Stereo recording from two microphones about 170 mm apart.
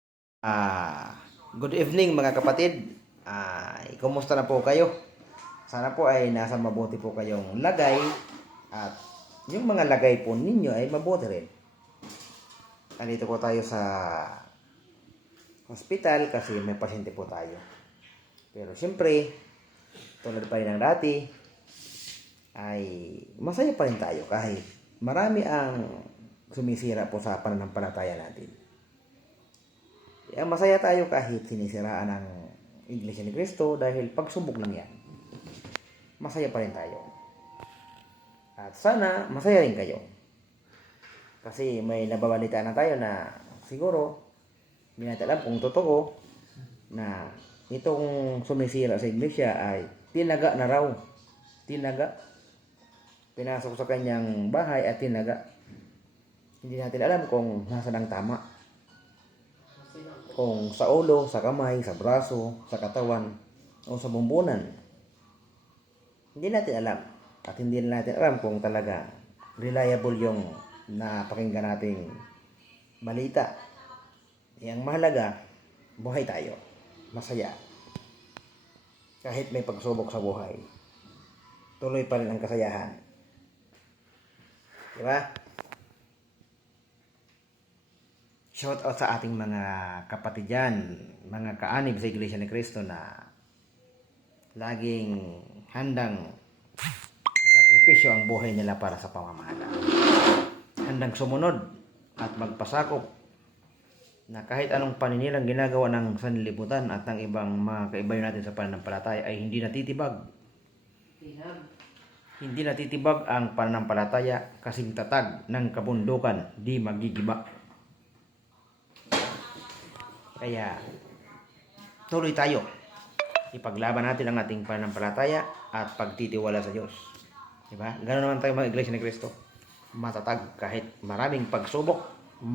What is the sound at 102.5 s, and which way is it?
Speech, 10° left (ahead or behind).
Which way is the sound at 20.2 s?
15° left (ahead or behind).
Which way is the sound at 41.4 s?
15° left (ahead or behind).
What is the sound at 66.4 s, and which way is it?
Speech, 15° left (ahead or behind).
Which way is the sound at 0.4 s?
5° left (ahead or behind).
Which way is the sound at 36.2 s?
20° left (ahead or behind).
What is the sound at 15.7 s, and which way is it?
Speech, 15° left (ahead or behind).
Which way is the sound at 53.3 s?
15° left (ahead or behind).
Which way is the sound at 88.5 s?
10° left (ahead or behind).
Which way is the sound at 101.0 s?
10° left (ahead or behind).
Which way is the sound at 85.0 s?
10° left (ahead or behind).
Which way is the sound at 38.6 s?
15° left (ahead or behind).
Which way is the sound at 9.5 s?
20° left (ahead or behind).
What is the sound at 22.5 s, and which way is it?
Speech, 15° left (ahead or behind).